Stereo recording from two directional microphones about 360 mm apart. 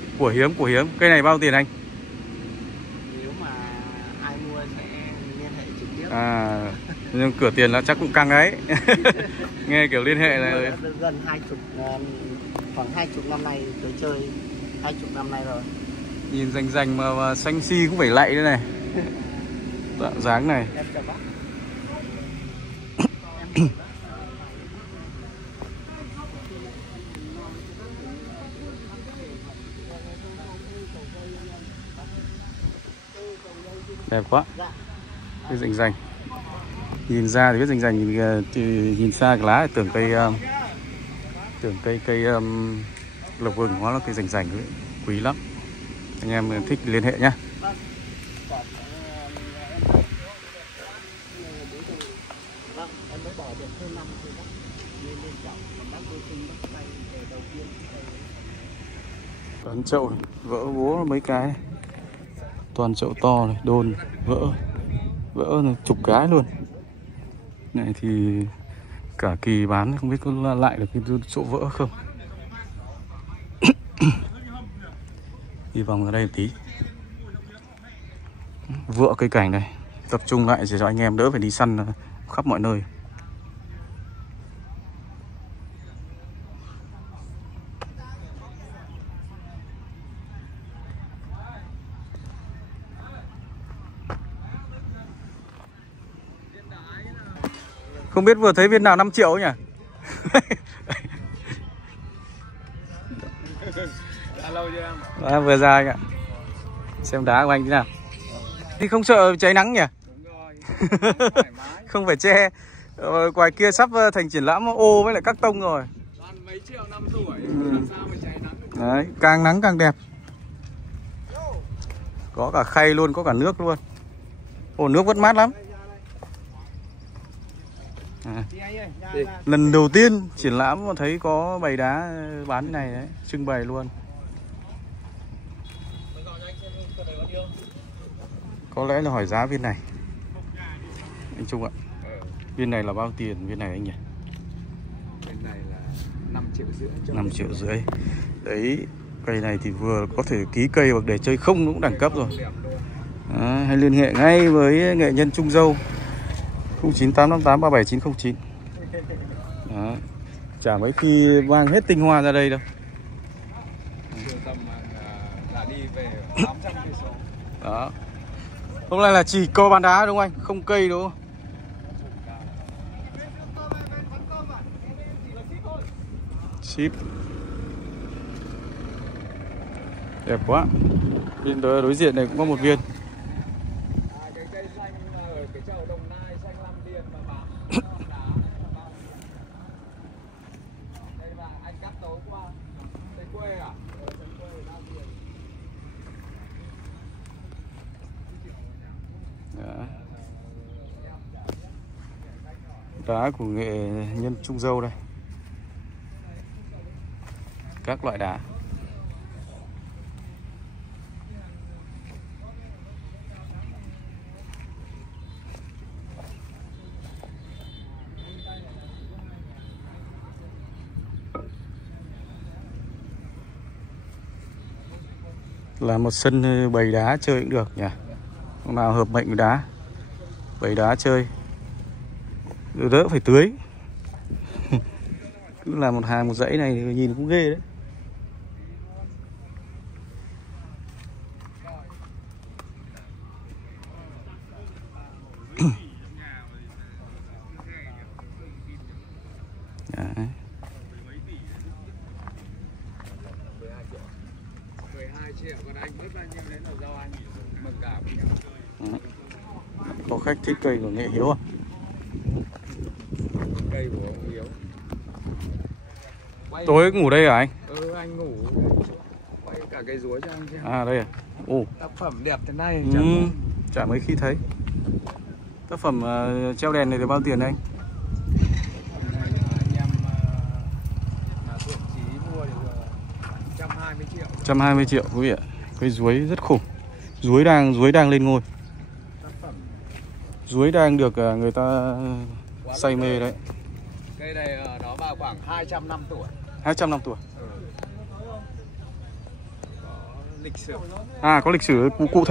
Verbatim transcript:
Của hiếm, của hiếm. Cây này bao tiền anh? Nếu mà ai mua sẽ liên hệ trực tiếp. À, nhưng cửa tiền là chắc cũng căng đấy. Nghe kiểu liên hệ là gần hai chục, khoảng hai chục năm nay tới chơi, hai chục năm nay rồi. Nhìn rành rành mà, mà xanh xi cũng phải lạy đây này. Dạng dáng này. Em chào bác. Đẹp quá. Cây rành rành. Nhìn ra thì biết rành rành, nhìn, nhìn xa cái lá thì tưởng cây uh, tưởng cây cây um, lộc vừng, hóa là cây rành rành đấy. Quý lắm. Anh em thích liên hệ nhá. Toàn chậu này, vỡ búa mấy cái. Toàn chậu to này, đôn vỡ. Vỡ này, chục cái luôn. Này thì cả kỳ bán không biết có lại được cái chỗ vỡ không. Đi vòng ra đây một tí. Vựa cây cảnh này, tập trung lại để cho anh em đỡ phải đi săn khắp mọi nơi. Không biết vừa thấy viên nào năm triệu nhỉ? À, vừa ra anh ạ. Xem đá của anh thế nào. Thì không sợ cháy nắng nhỉ? Không phải che. Ờ, ngoài kia sắp thành triển lãm ô với lại các tông rồi. Mấy triệu năm tuổi, ừ. Làm sao mà cháy nắng được. Đấy, càng nắng càng đẹp. Có cả khay luôn, có cả nước luôn. Ồ, nước vẫn mát lắm. À. Lần đầu tiên triển lãm mà thấy có bày đá bán cái này đấy, trưng bày luôn. Có lẽ là hỏi giá viên này anh Trung ạ. Viên này là bao tiền viên này anh nhỉ? Viên này là năm triệu rưỡi. năm triệu rưỡi. Đấy, cây này thì vừa có thể ký cây hoặc để chơi không cũng đẳng cấp rồi. À, hãy liên hệ ngay với nghệ nhân Trung Dâu không chín tám năm tám ba bảy chín không chín. Đó. Chả mấy khi mang hết tinh hoa ra đây đâu. Tầm là đi về tám trăm cây số. Đó. Hôm nay là chỉ co bán đá đúng không anh? Không cây đúng không? Ship. Đẹp quá. Bên đối diện này cũng có một viên. À, cái cây xanh ở cái chợ Đồng Nai xanh Lam Điền mà bán đá. Đây là anh cắt tấu qua. Đây quê à? Ở trên quê Lam Điền. Đá của nghệ nhân Trung Dâu đây. Các loại đá. Là một sân bày đá chơi cũng được nhỉ. Hôm nào hợp mệnh với đá. Bày đá chơi đỡ phải tưới. Cứ là một hàng một dãy này thì nhìn cũng ghê đấy. Đấy. mười hai triệu còn anh mất bao nhiêu đấy là do anh mừng cả với nhau. Có khách thích cây của nghệ Hiếu à? Cây của Hiếu. Quay tối ngủ đây hả anh? Ừ, anh ngủ quay cả cây rúa cho anh xem. À đây à? Ồ. Tác phẩm đẹp thế này chả, ừ, chả mấy khi thấy. Tác phẩm uh, treo đèn này được bao tiền anh? Anh em là thiện chí mua được một trăm hai mươi triệu. một trăm hai mươi triệu quý vị ạ. Cây ruối rất khủng. Ruối đang ruối đang lên ngôi. Ruối đang được người ta say mê đấy. Cây này nó vào khoảng hai trăm năm tuổi. hai trăm năm tuổi. Ừ. Có lịch sử. À có lịch sử cụ, cụ thể.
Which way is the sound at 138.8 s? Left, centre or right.
Centre.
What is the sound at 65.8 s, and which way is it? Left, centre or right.
Speech, centre.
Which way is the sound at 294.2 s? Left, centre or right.
Left.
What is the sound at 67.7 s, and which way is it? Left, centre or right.
Speech, centre.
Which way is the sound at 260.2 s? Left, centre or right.
Centre.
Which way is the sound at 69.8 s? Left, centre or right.
Centre.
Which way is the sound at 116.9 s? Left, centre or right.
Centre.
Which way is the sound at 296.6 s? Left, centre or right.
Centre.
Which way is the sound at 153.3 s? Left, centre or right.
Centre.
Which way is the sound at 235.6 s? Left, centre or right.
Centre.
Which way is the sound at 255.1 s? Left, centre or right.
Left.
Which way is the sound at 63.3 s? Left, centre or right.
Centre.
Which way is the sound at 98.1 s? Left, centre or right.
Centre.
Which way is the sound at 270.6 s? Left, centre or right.
Centre.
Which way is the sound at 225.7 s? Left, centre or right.
Centre.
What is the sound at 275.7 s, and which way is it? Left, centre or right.
Speech, centre.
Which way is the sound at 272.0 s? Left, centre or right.
Left.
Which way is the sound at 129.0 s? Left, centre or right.
Centre.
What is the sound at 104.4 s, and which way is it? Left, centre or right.
Sheep, centre.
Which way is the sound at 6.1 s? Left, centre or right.
Centre.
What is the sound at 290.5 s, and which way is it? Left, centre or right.
Speech, centre.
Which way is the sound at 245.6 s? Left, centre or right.
Centre.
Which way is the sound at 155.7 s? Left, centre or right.
Left.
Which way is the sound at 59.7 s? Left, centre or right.
Centre.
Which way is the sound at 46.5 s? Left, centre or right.
Centre.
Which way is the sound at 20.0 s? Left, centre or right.
Centre.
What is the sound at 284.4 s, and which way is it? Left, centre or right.
Speech, centre.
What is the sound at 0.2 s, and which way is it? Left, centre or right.
A man's voice, centre.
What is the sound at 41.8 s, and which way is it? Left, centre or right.
Speech, centre.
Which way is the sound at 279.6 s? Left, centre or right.
Left.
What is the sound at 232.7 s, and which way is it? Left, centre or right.
Speech, centre.